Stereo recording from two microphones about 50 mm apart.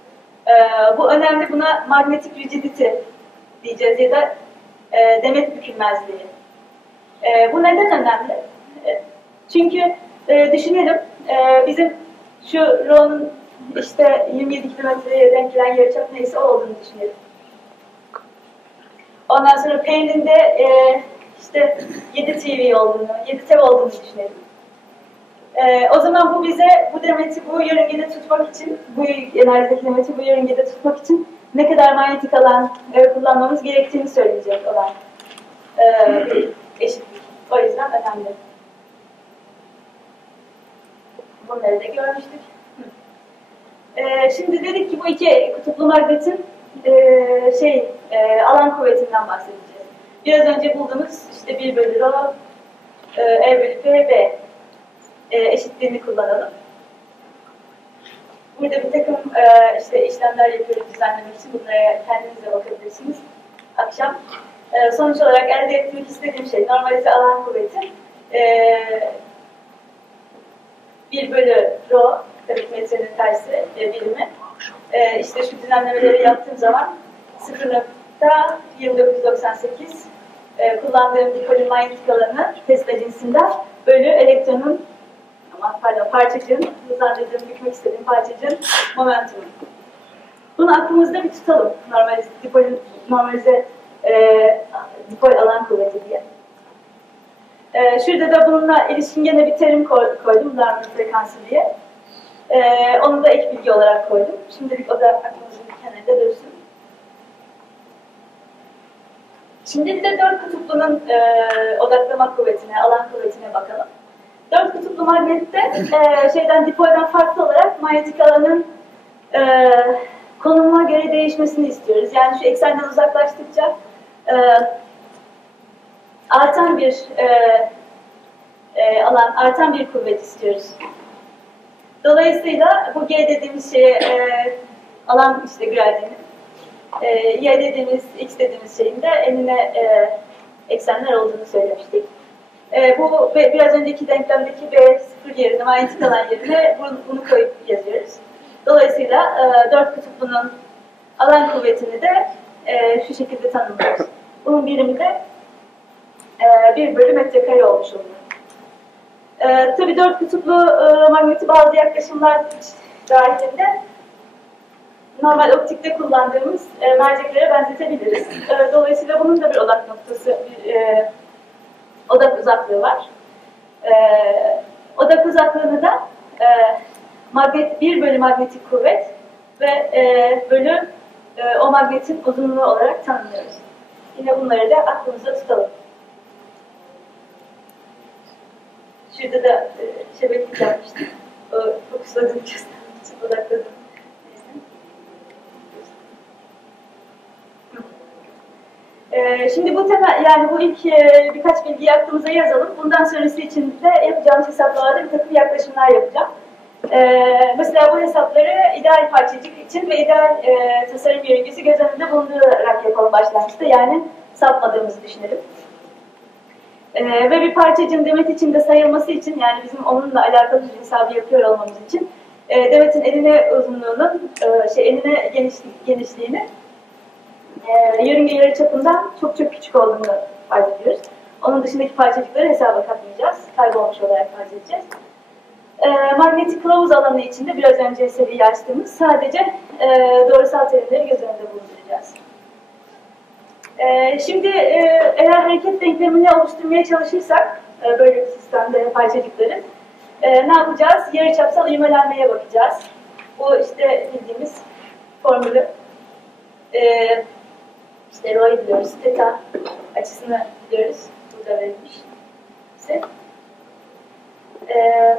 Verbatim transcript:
Ee, bu önemli, buna magnetik rigidity diyeceğiz ya da e, demet bükülmezliği. E, bu neden önemli? E, çünkü e, düşünelim, e, bizim şu Rho'nun işte yirmi yedi kilometreye denk gelen yarıçap neyse o olduğunu düşünelim. Ondan sonra Payne'in de e, işte yedi T V olduğunu, yedi T V olduğunu düşünelim. E, o zaman bu bize bu demeti bu yörüngede tutmak için, bu enerjideki demeti bu yörüngede tutmak için ne kadar manyetik alan e, kullanmamız gerektiğini söyleyecek olan e, bir eşitlik. O yüzden önemli. Bunları da görmüştük. E, şimdi dedik ki bu iki kutuplu magnetin e, şey e, alan kuvvetinden bahsedeceğiz. Biraz önce bulduğumuz işte bir bölü rho e, E bölü P B e, eşitliğini kullanalım. Burada bir takım e, işte işlemler yapıyoruz düzenlemek için. Bunlara kendiniz de bakabilirsiniz akşam. E, sonuç olarak elde etmek istediğim şey normalize alan kuvveti e, bir bölü rho, tabii metrenin tersi e, birimi. E, işte şu düzenlemeleri yaptığım zaman sıfır nokta yirmi dokuz yüz doksan sekiz e, kullandığım dipolün manyetik alanı Tesla cinsinden bölü elektronun, ama pardon parçacığın, hızlandırdığım, bükmek istediğim parçacığın momentumu. Bunu aklımızda bir tutalım. Normalize, dipolün, normalize e, dipol alan kuvveti diye. E, şurada da bununla ilişkin gene bir terim koydum, Darwin frekansı diye. E, onu da ek bilgi olarak koydum. Şimdilik o da aklımızın bir kenarında dursun. Şimdi bir de dört kutuplunun e, odaklama kuvvetine, alan kuvvetine bakalım. Dört kutuplu magnette e, şeyden dipolden farklı olarak manyetik alanın e, konumuna göre değişmesini istiyoruz. Yani şu eksenden uzaklaştıkça e, artan bir e, e, alan, artan bir kuvvet istiyoruz. Dolayısıyla bu G dediğimiz şeye e, alan işte gradyeni, e, Y dediğimiz, X dediğimiz şeyin de enine e, eksenler olduğunu söylemiştik. E, bu biraz önceki denklemdeki B sıfır yerine, manyetik alan yerine bunu, bunu koyup yazıyoruz. Dolayısıyla e, dört kutuplunun alan kuvvetini de e, şu şekilde tanımlıyoruz. Bunun birimi de e, bir bölü metrekare olmuş oluyor. E, tabii dört kutuplu e, magneti bazı yaklaşımlar dahilinde normal optikte kullandığımız e, merceklere benzetebiliriz. E, dolayısıyla bunun da bir odak noktası, bir e, odak uzaklığı var. E, odak uzaklığını da e, magnet, bir bölü magnetik kuvvet ve e, bölü e, o magnetin uzunluğu olarak tanımlıyoruz. Yine bunları da aklımızda tutalım. Şurada da e, şebeklik yapmıştık. O fokusladığım göstermek için odakladım. Ee, şimdi bu temel, yani bu ilk e, birkaç bilgiyi aklımıza yazalım. Bundan sonrası için de yapacağımız hesaplamalarda bir takım yaklaşımlar yapacağım. Ee, mesela bu hesapları ideal parçacık için ve ideal e, tasarım yörüngesi göz önünde bulundurarak yapalım başlangıçta. Yani sapmadığımızı düşünelim. Ee, ve bir parçacığın demet içinde sayılması için, yani bizim onunla alakalı bir hesabı yapıyor olmamız için e, demetin enine uzunluğunun, e, şey enine genişlik, genişliğini e, yörünge yarıçapından çok çok küçük olduğunu fark ediyoruz. Onun dışındaki parçacıkları hesaba katmayacağız. Kaybolmuş olarak fark edeceğiz. E, manyetik kılavuz alanı içinde biraz önce seriyi açtığımız sadece e, doğrusal terimleri göz önünde bulunduracağız. E, şimdi e, eğer hareket denklemini oluşturmaya çalışırsak e, böyle bir sistemde parçacıkların e, ne yapacağız? Yarıçapsal ivmelenmeye bakacağız. Bu işte bildiğimiz formülü e, işte rho'yu biliyoruz, theta açısını biliyoruz. Burada verilmiş. E,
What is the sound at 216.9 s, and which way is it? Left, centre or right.
A woman's voice, centre.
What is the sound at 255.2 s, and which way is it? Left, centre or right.
Speech, centre.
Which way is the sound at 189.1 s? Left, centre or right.
Centre.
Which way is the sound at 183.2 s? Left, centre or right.
Right.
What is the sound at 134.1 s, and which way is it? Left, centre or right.
A woman's voice, centre.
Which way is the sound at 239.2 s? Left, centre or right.
Centre.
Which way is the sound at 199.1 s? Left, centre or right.
Centre.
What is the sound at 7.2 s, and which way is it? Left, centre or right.
A woman's voice, centre.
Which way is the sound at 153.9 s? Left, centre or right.
Centre.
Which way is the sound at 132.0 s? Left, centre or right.
Centre.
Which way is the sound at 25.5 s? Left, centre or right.
Centre.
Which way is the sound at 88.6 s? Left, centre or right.
Right.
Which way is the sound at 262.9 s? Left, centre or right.
Centre.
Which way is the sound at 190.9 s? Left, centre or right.
Centre.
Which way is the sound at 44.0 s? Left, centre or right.
Centre.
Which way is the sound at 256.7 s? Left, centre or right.
Centre.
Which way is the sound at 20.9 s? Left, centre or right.
Centre.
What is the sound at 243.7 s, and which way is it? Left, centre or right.
A woman's voice, centre.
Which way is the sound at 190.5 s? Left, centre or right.
Right.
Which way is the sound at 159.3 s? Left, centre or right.
Centre.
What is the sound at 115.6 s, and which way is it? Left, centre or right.
A woman's voice, right.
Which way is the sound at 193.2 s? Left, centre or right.
Right.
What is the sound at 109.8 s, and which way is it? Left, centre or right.
A woman's voice, centre.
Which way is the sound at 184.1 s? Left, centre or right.
Centre.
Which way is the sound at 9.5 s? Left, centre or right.
Centre.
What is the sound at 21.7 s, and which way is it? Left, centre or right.
Speech, right.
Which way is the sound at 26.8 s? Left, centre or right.
Centre.